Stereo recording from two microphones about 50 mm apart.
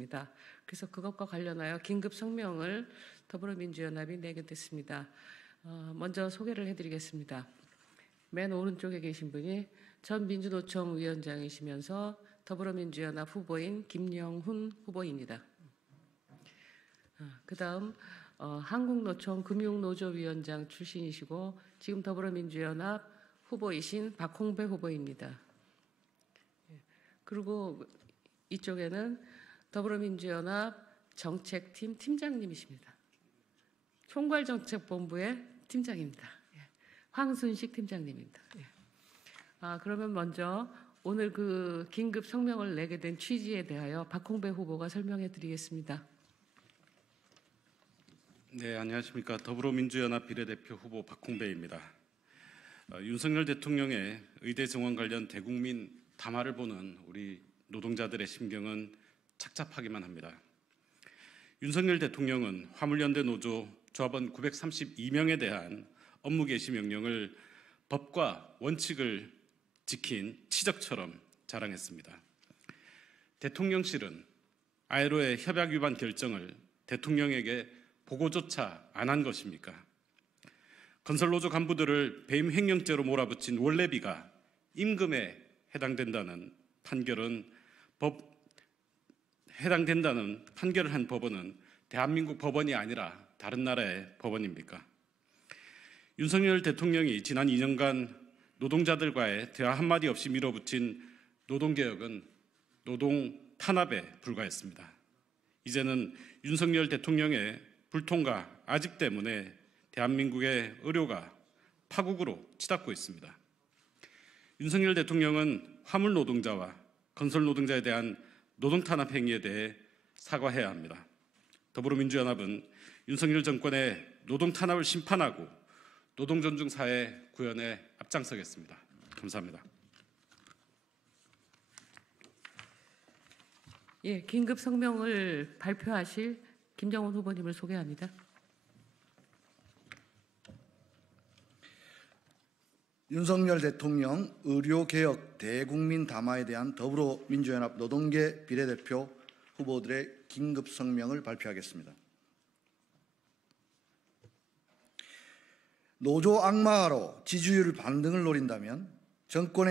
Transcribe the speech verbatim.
그래서 그것과 관련하여 긴급 성명을 더불어민주연합이 내겠습니다. 어, 먼저 소개를 해드리겠습니다. 맨 오른쪽에 계신 분이 전 민주노총 위원장이시면서 더불어민주연합 후보인 김영훈 후보입니다. 어, 그 다음 어, 한국노총 금융노조위원장 출신이시고 지금 더불어민주연합 후보이신 박홍배 후보입니다. 그리고 이쪽에는 더불어민주연합 정책팀 팀장님이십니다. 총괄정책본부의 팀장입니다. 황순식 팀장님입니다. 아, 그러면 먼저 오늘 그 긴급 성명을 내게 된 취지에 대하여 박홍배 후보가 설명해 드리겠습니다. 네, 안녕하십니까. 더불어민주연합 비례대표 후보 박홍배입니다. 어, 윤석열 대통령의 의대 정원 관련 대국민 담화를 보는 우리 노동자들의 심경은 착잡하기만 합니다. 윤석열 대통령은 화물연대 노조 조합원 구백삼십이 명에 대한 업무 개시 명령을 법과 원칙을 지킨 치적처럼 자랑했습니다. 대통령실은 아이엘오의 협약 위반 결정을 대통령에게 보고조차 안 한 것입니까? 건설노조 간부들을 배임 횡령죄로 몰아붙인 원래비가 임금에 해당된다는 판결은 법 해당된다는 판결을 한 법원은 대한민국 법원이 아니라 다른 나라의 법원입니까? 윤석열 대통령이 지난 이 년간 노동자들과의 대화 한마디 없이 밀어붙인 노동개혁은 노동 탄압에 불과했습니다. 이제는 윤석열 대통령의 불통과 아집 때문에 대한민국의 의료가 파국으로 치닫고 있습니다. 윤석열 대통령은 화물 노동자와 건설 노동자에 대한 노동 탄압 행위에 대해 사과해야 합니다. 더불어민주연합은 윤석열 정권의 노동 탄압을 심판하고 노동 존중 사회 구현에 앞장서겠습니다. 감사합니다. 예, 긴급 성명을 발표하실 김정훈 후보님을 소개합니다. 윤석열 대통령 의료개혁 대국민 담화에 대한 더불어민주연합 노동계 비례대표 후보들의 긴급 성명을 발표하겠습니다. 노조 악마화로 지지율 반등을 노린다면 정권의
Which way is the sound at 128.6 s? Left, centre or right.
Centre.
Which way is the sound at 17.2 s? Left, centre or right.
Centre.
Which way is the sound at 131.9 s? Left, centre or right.
Centre.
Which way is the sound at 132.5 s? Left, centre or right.
Centre.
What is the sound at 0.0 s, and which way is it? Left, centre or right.
Speech, centre.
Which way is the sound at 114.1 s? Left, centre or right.
Centre.